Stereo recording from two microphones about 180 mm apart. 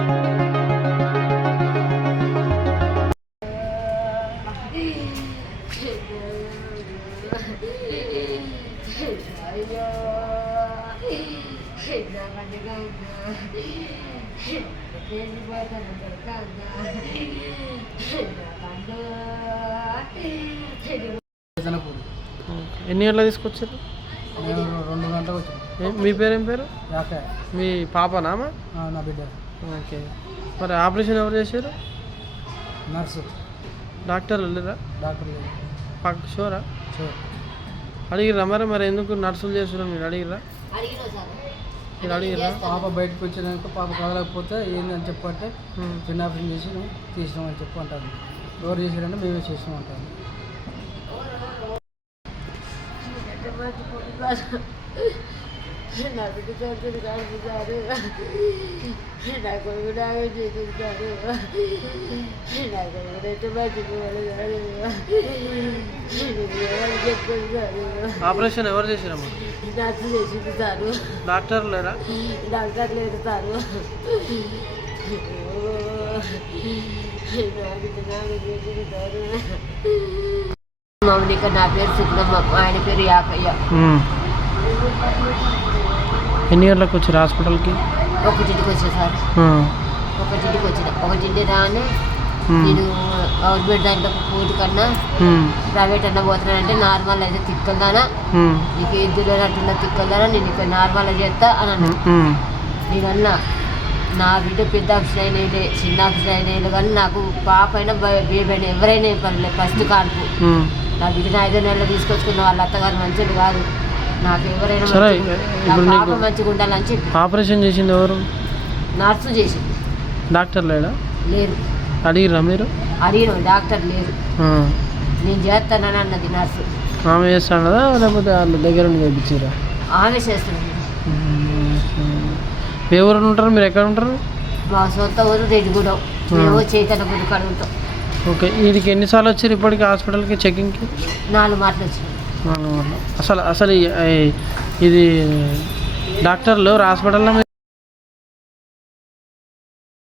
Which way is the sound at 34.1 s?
Centre (ahead or behind).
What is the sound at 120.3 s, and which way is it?
Speech, 5° left (ahead or behind).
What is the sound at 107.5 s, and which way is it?
Speech, 15° left (ahead or behind).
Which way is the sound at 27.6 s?
Centre (ahead or behind).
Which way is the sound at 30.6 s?
Centre (ahead or behind).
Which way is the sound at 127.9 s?
15° right (ahead or behind).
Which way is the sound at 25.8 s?
Centre (ahead or behind).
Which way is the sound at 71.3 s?
Centre (ahead or behind).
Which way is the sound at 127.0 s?
5° left (ahead or behind).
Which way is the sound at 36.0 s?
Centre (ahead or behind).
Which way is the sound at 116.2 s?
15° left (ahead or behind).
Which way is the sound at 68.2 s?
5° left (ahead or behind).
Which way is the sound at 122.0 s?
5° left (ahead or behind).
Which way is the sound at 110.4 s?
5° left (ahead or behind).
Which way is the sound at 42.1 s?
Centre (ahead or behind).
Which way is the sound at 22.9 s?
Centre (ahead or behind).